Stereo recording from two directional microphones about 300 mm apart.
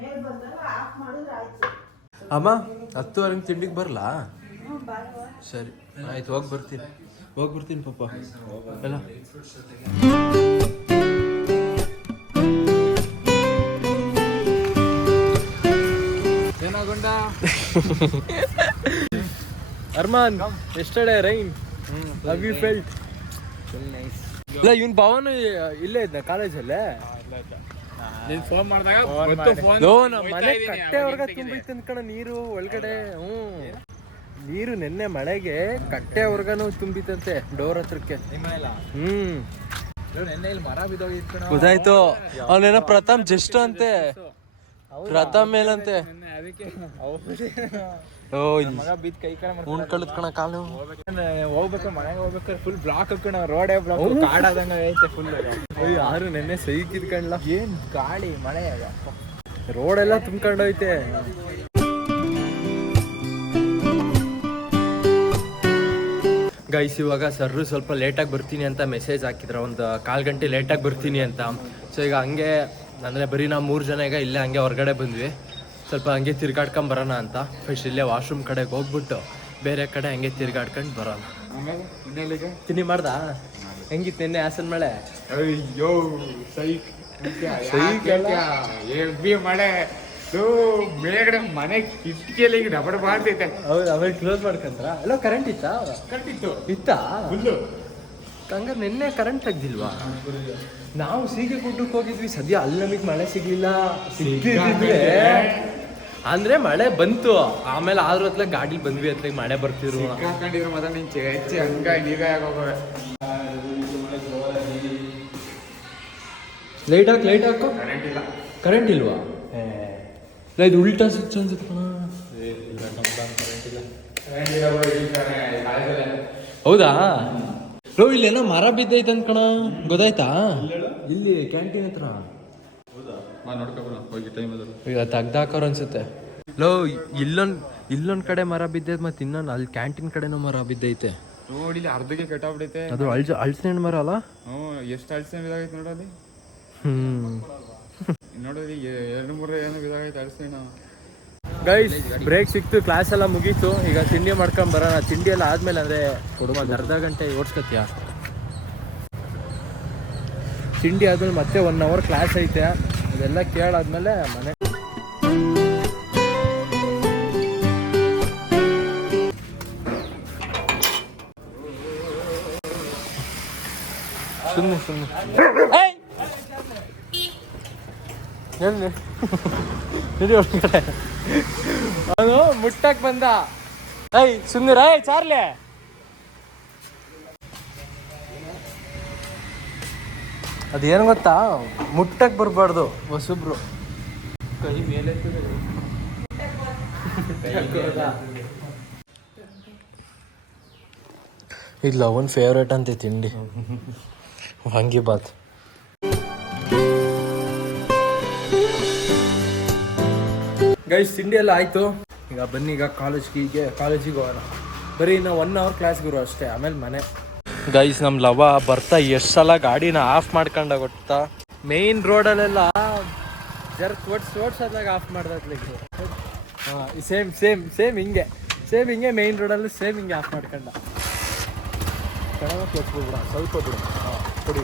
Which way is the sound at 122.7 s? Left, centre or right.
Centre.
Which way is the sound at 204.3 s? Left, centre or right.
Right.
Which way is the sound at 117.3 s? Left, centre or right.
Centre.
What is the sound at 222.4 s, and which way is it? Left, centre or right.
Speech, centre.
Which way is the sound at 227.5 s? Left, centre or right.
Centre.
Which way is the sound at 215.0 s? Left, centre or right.
Centre.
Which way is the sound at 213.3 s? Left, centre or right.
Centre.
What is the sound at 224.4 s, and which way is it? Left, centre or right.
Speech, centre.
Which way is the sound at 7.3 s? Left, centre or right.
Left.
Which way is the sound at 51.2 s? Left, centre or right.
Right.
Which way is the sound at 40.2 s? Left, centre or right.
Left.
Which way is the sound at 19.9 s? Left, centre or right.
Centre.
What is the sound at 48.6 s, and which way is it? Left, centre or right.
A man's voice, right.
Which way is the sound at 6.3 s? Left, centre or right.
Centre.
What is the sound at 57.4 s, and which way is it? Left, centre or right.
Speech, centre.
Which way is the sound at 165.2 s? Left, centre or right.
Centre.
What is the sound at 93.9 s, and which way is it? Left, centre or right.
A man's voice, centre.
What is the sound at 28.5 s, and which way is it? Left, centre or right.
Speech, left.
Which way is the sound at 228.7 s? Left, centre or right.
Centre.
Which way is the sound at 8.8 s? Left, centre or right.
Centre.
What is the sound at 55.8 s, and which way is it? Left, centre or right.
A man's voice, right.